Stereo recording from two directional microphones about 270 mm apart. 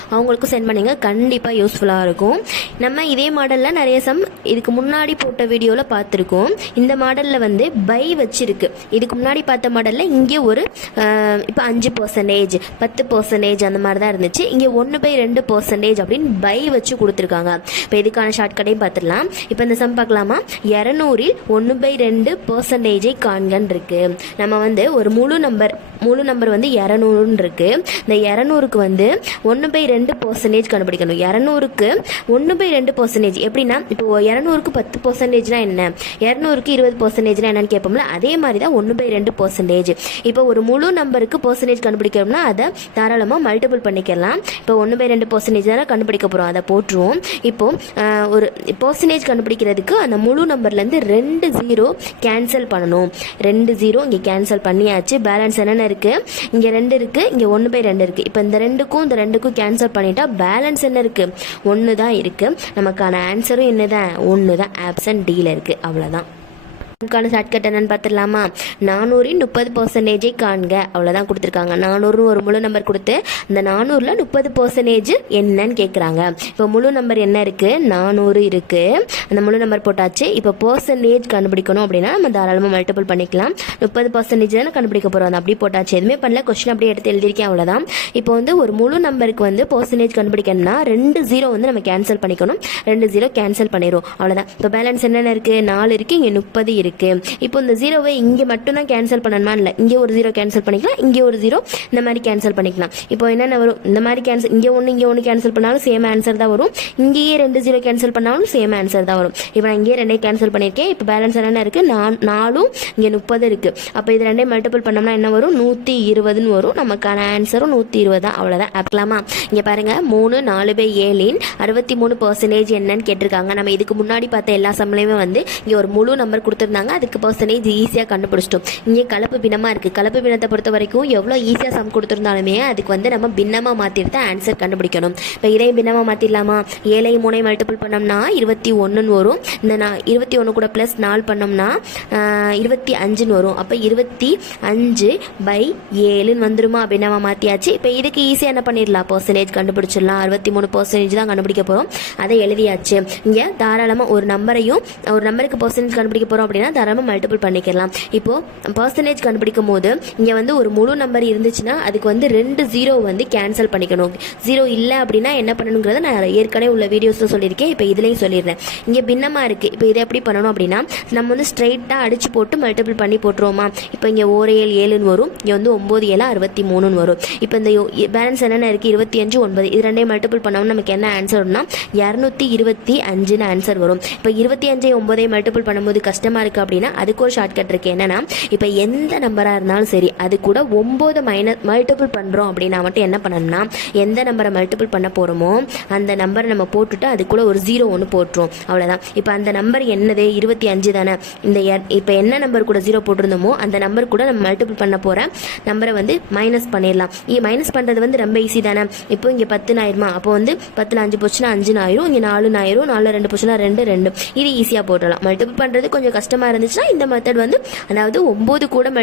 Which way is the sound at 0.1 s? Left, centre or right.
Left.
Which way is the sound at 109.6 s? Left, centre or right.
Left.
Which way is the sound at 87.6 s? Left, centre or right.
Left.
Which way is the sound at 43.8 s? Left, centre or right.
Left.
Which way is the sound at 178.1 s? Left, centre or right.
Left.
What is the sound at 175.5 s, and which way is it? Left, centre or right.
A woman's voice, left.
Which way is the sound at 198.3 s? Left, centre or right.
Left.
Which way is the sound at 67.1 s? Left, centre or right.
Left.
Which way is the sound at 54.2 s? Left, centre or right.
Left.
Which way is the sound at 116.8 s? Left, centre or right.
Left.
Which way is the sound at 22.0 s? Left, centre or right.
Left.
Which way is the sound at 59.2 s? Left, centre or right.
Left.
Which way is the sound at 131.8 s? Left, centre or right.
Left.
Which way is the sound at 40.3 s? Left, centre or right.
Left.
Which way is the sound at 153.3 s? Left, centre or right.
Left.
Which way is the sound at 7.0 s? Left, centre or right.
Left.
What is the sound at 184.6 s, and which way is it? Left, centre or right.
A woman's voice, left.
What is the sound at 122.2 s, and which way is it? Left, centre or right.
A woman's voice, left.